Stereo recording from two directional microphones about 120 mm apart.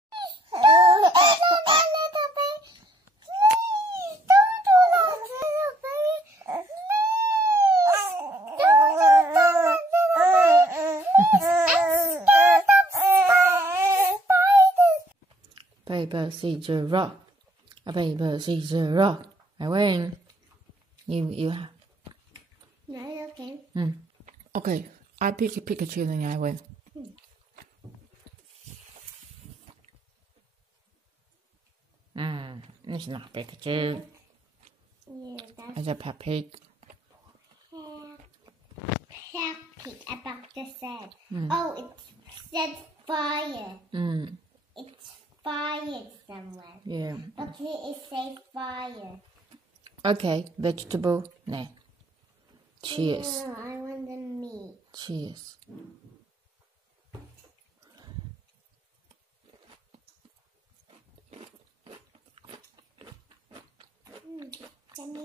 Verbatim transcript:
Baby Caesar rock, a baby Caesar rock. Phải quên. You you have. No, it's okay. Mm. Okay, I pick Pikachu and I win. Hmm. Mm, it's not Pikachu. Yeah, that's it's a Peppa. Peppa, about to say. Mm. Oh, it says fire. Mm. It's fire somewhere. Yeah. Okay, it says fire. Okay, vegetable. No. Cheers. No, I want the meat. Cheers. Mm.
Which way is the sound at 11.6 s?
10° right (ahead or behind).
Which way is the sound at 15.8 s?
40° right (ahead or behind).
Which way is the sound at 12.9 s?
20° right (ahead or behind).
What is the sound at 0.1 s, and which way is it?
Laughter, 35° right (ahead or behind).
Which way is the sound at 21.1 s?
55° right (ahead or behind).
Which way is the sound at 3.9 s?
25° right (ahead or behind).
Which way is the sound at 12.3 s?
15° right (ahead or behind).